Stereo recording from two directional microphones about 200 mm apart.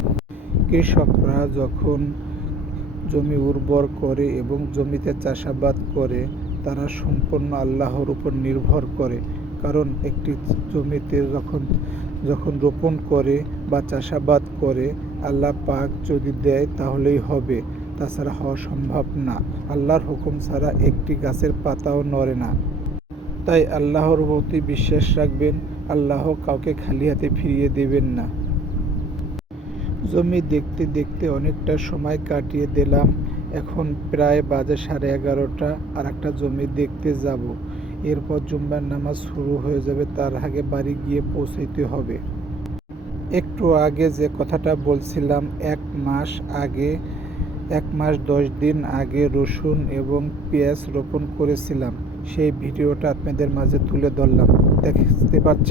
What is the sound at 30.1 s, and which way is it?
Speech, centre (ahead or behind).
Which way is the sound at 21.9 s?
10° right (ahead or behind).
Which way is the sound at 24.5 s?
5° right (ahead or behind).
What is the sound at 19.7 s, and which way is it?
Speech, 55° right (ahead or behind).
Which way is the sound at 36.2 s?
10° right (ahead or behind).